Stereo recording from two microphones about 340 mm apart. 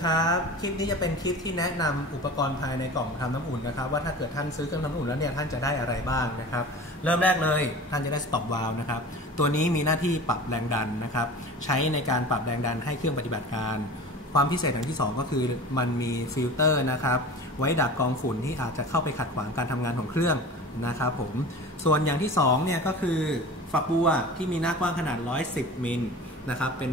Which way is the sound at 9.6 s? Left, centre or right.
Left.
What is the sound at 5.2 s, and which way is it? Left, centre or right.
A woman's voice, centre.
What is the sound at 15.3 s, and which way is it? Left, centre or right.
Speech, centre.